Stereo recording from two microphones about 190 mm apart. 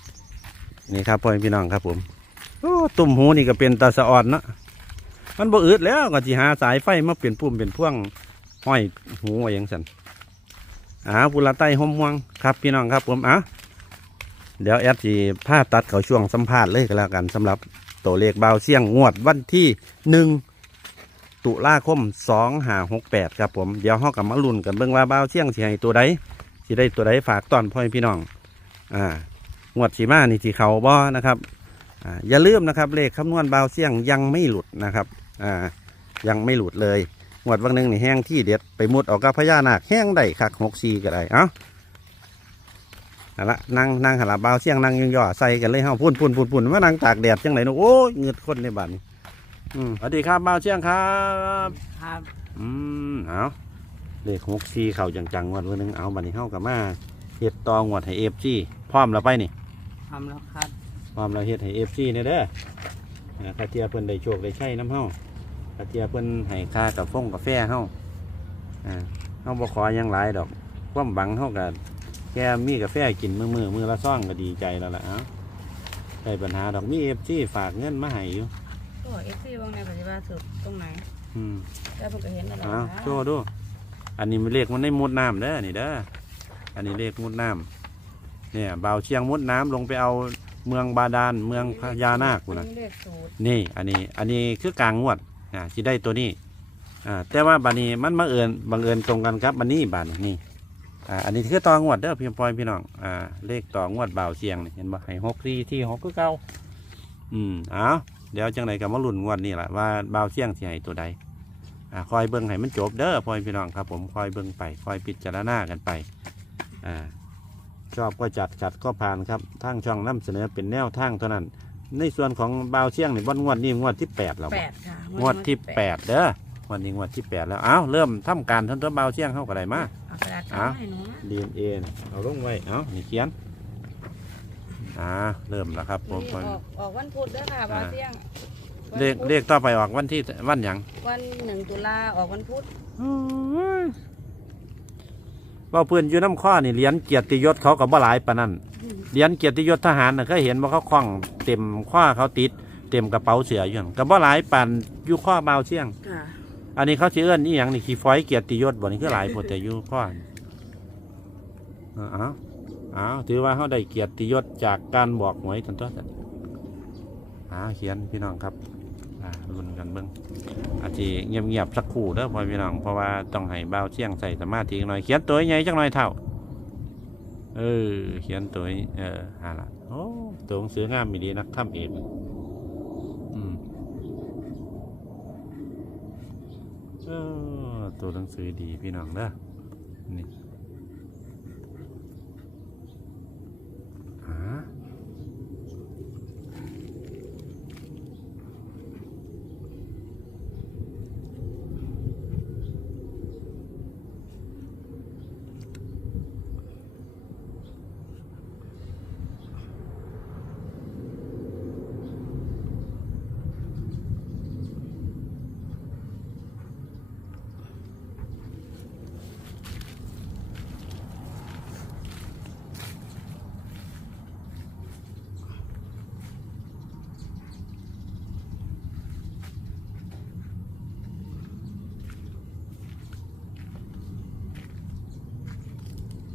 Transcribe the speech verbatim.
นี่ครับพ่อพี่น้องครับผมโอ้ตุ่มหูนี่ก็เป็นตาสะออนเนาะมันบ่อึดแล้วก็สิหาสายไฟมาเปลี่ยนปุ่มเป็นพ่วงห้อยหูอย่างสันอ่าปุระไตห่มห่วงครับพี่น้องครับผมอ่ะเดี๋ยวแอดจีผ้าตัดเขาช่วงสัมภาษณ์เลยก็แล้วกันสำหรับตัวเลขเบาเสี่ยงงวดวันที่หนึ่งตุลาคมสองห้าหกแปดครับผมเดี๋ยวห้องกับมาลุ้นกันเบิ่งว่าเบาเสี่ยงสิให้ตัวใดสิได้ตัวใดฝากตอนพ่อพี่น้องอ่างวดสีมานี่ที่เขาบ่นะครับอ่าอย่าลืมนะครับเลขคำนวณเบาเสี่ยงยังไม่หลุดนะครับอ่ายังไม่หลุดเลยงวดวันหนึ่งนี่แห้งที่เด็ดไปมุดออกกับพญานาคแห้งได้คักหกซีก็ได้เอ้าละนั่งนั่งหันหลังเบาเสี่ยงนั่งยังย่อใส่กันเลยเฮาพุ่นพุ่นพุ่นพุ่นว่านั่งตากแดดจังไหนเนาะโอ้ยเงือดคนในบ้านนี่อืมสวัสดีครับเบาเสี่ยงครับครับอืมเอาเลขหกซีเข่าจังๆงวดวันหนึ่งเอาบัดนี้เฮากับมาเฮ็ดตองวดให้เอฟซีพร้อมแล้วไปนี่พร้อมแล้วครับพร้อมแล้วเฮ็ดให้เอฟซีเนี่ยเด้อข้าเทียเพิ่นได้โชคได้ใช้น้ำเฮาข้าเทียเพิ่นให้ค่ากับฟงกาแฟเฮาอ่าเฮาบ่ขอยังหลายดอกความหวังเฮาก็แค่มีกาแฟกินมือมือมือละซ่องก็ดีใจแล้วล่ะเอ้าใช่ปัญหาดอกมีเอฟซีฝากเงินมาให้อยู่โอ้เอฟซีบางในปัจจุบันสุดตรงไหนอืมแต่ผมก็เห็นแล้วนะโชว์ดูอันนี้มันเลขมันได้มุดน้ำเด้อนี่เด้ออันนี้เลขมุดน้ำเนี่ยเบาเชียงมุดน้ำลงไปเอาเมืองบาดาลเมืองพญานาคกูนะนี่อันนี้อันนี้คือกลางงวดอ่าที่ได้ตัวนี้อ่าแต่ว่าบัดนี้มันบังเอิญบังเอิญตรงกันครับบัดนี้บัดนี้อ่าอันนี้คือต่องวดเด้อพี่ปอยพี่น้องอ่าเลขต่องวดเบาเชียงนี่เห็นบ่ให้หกที่ที่หกก็เก้าอืมเอาเดี๋ยวจังไรกับมาลุ้นงวดนี่แหละว่าเบาเชียงที่ให้ตัวใดอ่าคอยเบิ้งให้มันจบเด้อปอยพี่น้องครับผมคอยเบิ้งไปคอยพิจารณากันไปอ่าชอบก็จัดจัดก็ผ่านครับทางช่องนำเสนอเป็นแนวทางเท่านั้นในส่วนของเบาเชียงนี่วันงวดนี้งวดที่แปดแล้วงวดที่แปดเด้อวันนี้งวดที่แปดแล้วอ้าวเริ่มทำการทั้งตัวเบาเชียงเข้ากับอะไรมาอ้าวดีเอ็นเอเอาลงไว้เอ้านี่เขียนอ่าเริ่มแล้วครับผมออกออกวันพุธเด้อค่ะเบาเชียงเลขเลขต่อไปออกวันที่วันหยังวันหนึ่งตุลาออกวันพุธว่าเพื่อนอยู่น้ำข้อนี่เหรียญเกียรติยศเขากับบ่หลายปะนั่นเหรียญเกียรติยศทหารน่ะเคยเห็นว่าเขาคล้องเต็มข้อเขาติดเต็มกระเป๋าเสืออยู่กับบ่หลายปันอยู่ข้อเบาเชียงอันนี้เขาเชื่อนี่อย่างนี่ขี้ฝอยเกียรติยศบ่นี่คือหลายพอแต่อยู่ข้ออ้าวอ้าวถือว่าเขาได้เกียรติยศจากการบอกหวยทันทีอ้าวเขียนพี่น้องครับอ่าลุ้นกันเบิ้งอาจจะเงียบๆสักครู่เด้อพ่อพี่น้องเพราะว่าต้องให้เบาเชียงใส่สมาธิหน่อยเขียนตัวใหญ่จังหน่อยเท่าเออเขียนตัวเออฮาละโอ้ตัวหนังสืองามมีดีนักทำเองอืมเออตัวหนังสือดีพี่น้องเด้อนี่อ่า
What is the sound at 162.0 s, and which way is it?
Speech, 20° left (ahead or behind).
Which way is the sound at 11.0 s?
10° left (ahead or behind).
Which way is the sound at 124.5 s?
65° left (ahead or behind).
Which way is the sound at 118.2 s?
20° left (ahead or behind).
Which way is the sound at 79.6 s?
70° left (ahead or behind).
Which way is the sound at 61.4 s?
30° left (ahead or behind).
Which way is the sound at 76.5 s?
25° left (ahead or behind).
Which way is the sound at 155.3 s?
5° left (ahead or behind).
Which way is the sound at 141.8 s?
55° left (ahead or behind).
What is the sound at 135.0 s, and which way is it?
Speech, 15° left (ahead or behind).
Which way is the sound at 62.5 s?
45° left (ahead or behind).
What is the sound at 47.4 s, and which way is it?
Speech, 10° left (ahead or behind).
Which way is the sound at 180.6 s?
25° left (ahead or behind).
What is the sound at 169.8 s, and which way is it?
Speech, centre (ahead or behind).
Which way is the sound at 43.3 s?
15° left (ahead or behind).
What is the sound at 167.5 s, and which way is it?
Speech, 20° left (ahead or behind).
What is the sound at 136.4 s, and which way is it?
Speech, 50° left (ahead or behind).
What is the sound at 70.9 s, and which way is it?
Speech, 10° left (ahead or behind).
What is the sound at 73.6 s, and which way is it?
Speech, 30° left (ahead or behind).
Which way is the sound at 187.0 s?
30° left (ahead or behind).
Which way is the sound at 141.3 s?
45° left (ahead or behind).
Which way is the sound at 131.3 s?
25° left (ahead or behind).